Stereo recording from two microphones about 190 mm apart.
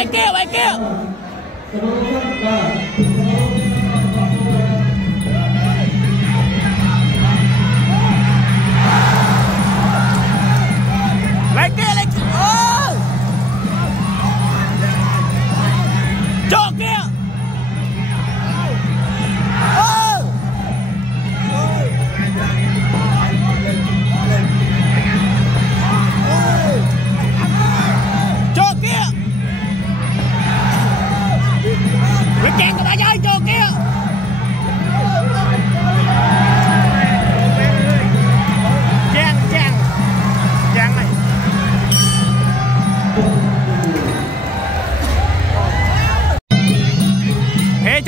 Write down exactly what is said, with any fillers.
Kêu, ai kêu. Lại kia, lại kia. Ô. Chỗ kia. Ô. Chỗ kia. Cái chàng của bà ơi, chỗ kia. Chàng, chàng. Chàng này. Hey,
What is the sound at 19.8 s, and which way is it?
Music, 10° left (ahead or behind).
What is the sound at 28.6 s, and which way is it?
Music, 35° left (ahead or behind).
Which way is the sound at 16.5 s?
35° left (ahead or behind).